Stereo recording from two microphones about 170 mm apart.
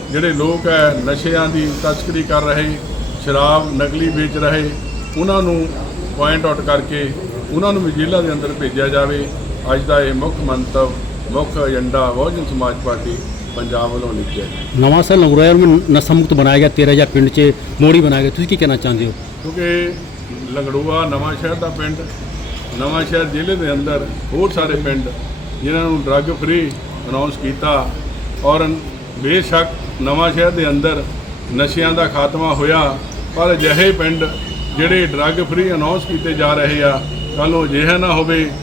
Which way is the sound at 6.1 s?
5° right (ahead or behind).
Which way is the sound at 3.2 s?
Centre (ahead or behind).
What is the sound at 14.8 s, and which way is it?
A man's voice, 90° left.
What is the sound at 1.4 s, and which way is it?
Speech, centre (ahead or behind).